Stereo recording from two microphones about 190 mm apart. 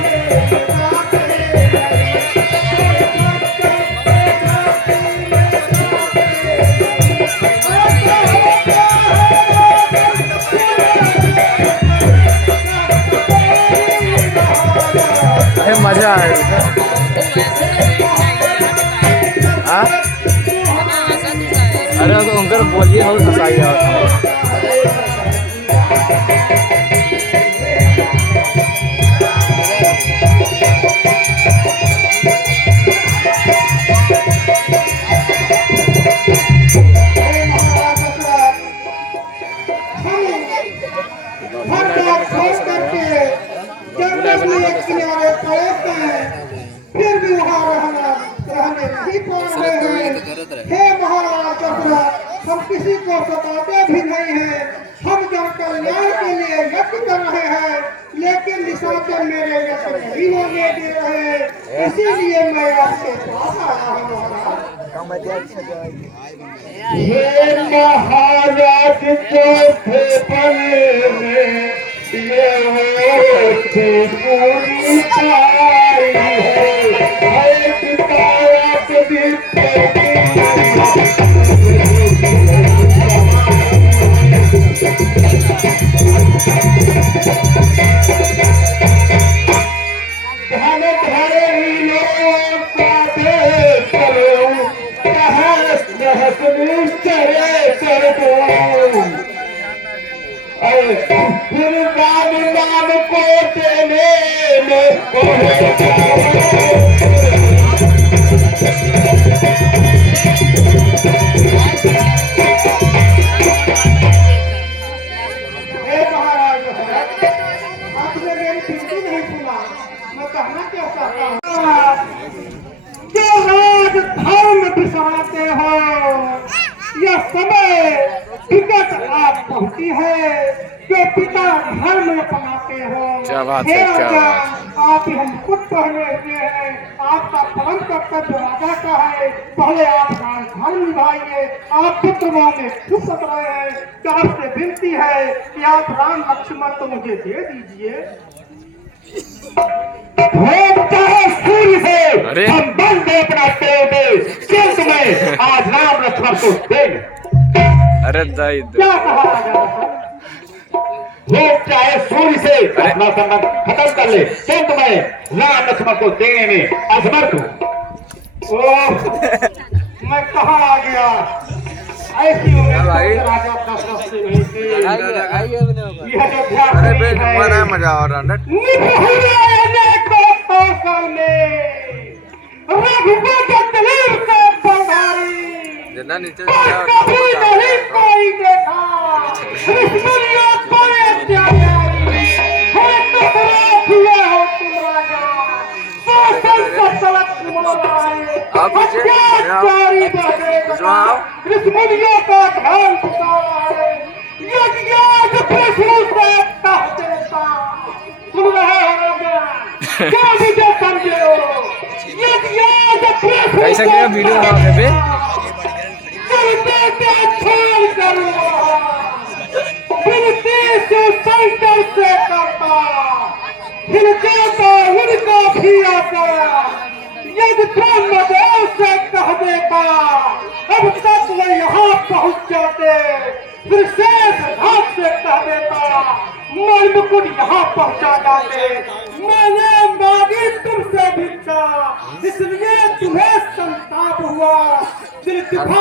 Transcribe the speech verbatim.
मजा आहे हाँ अरे तो उनकर बोलिए बहुत हंसाई है फिर भी वहाँ रहना रहने नहीं पार रहे हैं। हे महाराज दशरथ, हम किसी को सताते भी नहीं हैं, हम जन कल्याण के लिए यज्ञ कर रहे हैं, लेकिन निशाचर मेरे यज्ञ नहीं होने दे रहे हैं, इसीलिए मैं आपके पास आया हूँ महाराज। हे महाराज चौथे पले में ये होती पूरी पाई है, हर पिताया कभी धन धरे ही लोग पाते चलो, कहाँ रहसनी चरे चर को फिर नाम नाम को देने में महाराज आपने मेरी चिंता नहीं सुना, मैं कहना क्या चाहता हूँ, जो राज धर्म बिसराते हो, यह समय विकट आप पहुंची है, जो पिता धर्म अपनाते हो। हे आप हम खुद पहले हुए हैं, आपका परम कर्तव्य राजा का है, पहले आप धर्म निभाइए। आप पुत्र में खुश रहे हैं, तो आपसे विनती है कि आप राम लक्ष्मण तो मुझे दे दीजिए। सूर्य हम बल दे अपना सिर्फ में आज राम लक्ष्मण को देंगे। अरे दाई क्या कहा राजा वो चाहे सूर्य से अपना संबंध खत्म कर ले, सिर्फ में राम लक्ष्मण को देने में असमर्थ हूँ। मैं कहाँ आ गया, ऐसी उम्मीद राजा दशरथ से नहीं थी। यह जो ध्यान है मजा आ रहा है जना नीचे कभी नहीं कोई देखा दुश्मनियों पर अत्याचारी हो तो हुआ हो तुम राजा तो संसद तुम्हारे अत्याचारी बनेगा दुश्मनियों का ध्यान पुकारा है यज्ञ आज प्रश्नों से कहता सुन रहे हो क्या मुझे समझे हो यज्ञ आज प्रश्नों कैसा क्या वीडियो बना पे से करता हिलके तो उनको भी आता यदि ब्रह्मदेव से कह देता अब तक वो यहाँ पहुँच जाते, फिर शेष हाथ से कह देता मैं मुकुट यहाँ पहुँचा जाते। मैंने मांगी तुमसे भिक्षा, इसलिए तुम्हें संताप हुआ।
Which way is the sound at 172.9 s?
25° left (ahead or behind).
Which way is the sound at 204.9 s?
55° left (ahead or behind).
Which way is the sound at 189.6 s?
50° left (ahead or behind).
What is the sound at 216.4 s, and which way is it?
Music, 50° left (ahead or behind).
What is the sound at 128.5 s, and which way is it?
Children playing, 50° left (ahead or behind).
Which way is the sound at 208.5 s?
50° left (ahead or behind).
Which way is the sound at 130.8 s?
50° left (ahead or behind).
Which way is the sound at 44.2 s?
25° left (ahead or behind).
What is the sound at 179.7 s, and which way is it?
Music, 50° left (ahead or behind).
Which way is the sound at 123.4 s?
50° left (ahead or behind).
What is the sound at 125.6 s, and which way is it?
Cat, 50° left (ahead or behind).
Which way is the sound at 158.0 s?
10° left (ahead or behind).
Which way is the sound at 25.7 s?
60° left (ahead or behind).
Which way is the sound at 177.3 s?
5° right (ahead or behind).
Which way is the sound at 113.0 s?
50° left (ahead or behind).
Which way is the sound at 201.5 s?
50° left (ahead or behind).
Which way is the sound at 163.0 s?
45° left (ahead or behind).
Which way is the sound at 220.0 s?
50° left (ahead or behind).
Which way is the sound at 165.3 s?
50° left (ahead or behind).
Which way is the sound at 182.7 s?
50° left (ahead or behind).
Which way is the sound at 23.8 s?
60° left (ahead or behind).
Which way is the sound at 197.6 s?
40° left (ahead or behind).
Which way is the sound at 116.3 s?
50° left (ahead or behind).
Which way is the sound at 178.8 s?
50° left (ahead or behind).